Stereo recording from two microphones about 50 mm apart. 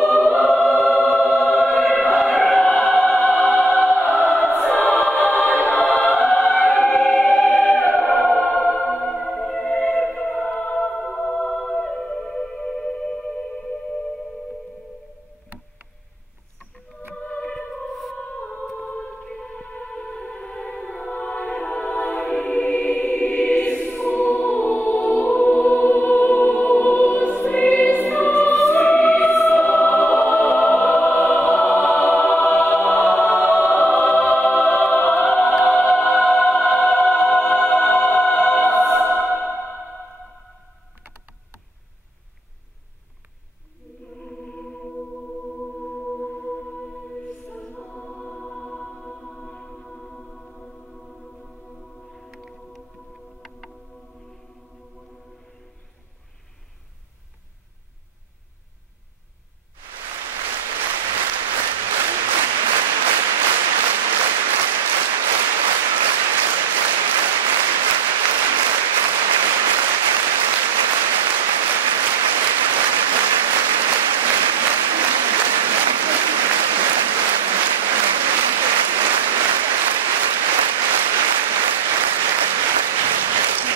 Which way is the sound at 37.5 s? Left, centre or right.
Centre.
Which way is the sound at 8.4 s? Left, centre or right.
Left.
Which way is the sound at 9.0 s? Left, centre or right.
Left.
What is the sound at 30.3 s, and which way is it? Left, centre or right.
Music, centre.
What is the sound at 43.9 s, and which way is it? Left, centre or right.
Music, centre.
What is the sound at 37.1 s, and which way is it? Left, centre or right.
Music, centre.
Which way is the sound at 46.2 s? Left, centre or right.
Left.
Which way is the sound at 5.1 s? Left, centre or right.
Left.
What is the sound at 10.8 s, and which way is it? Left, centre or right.
Music, centre.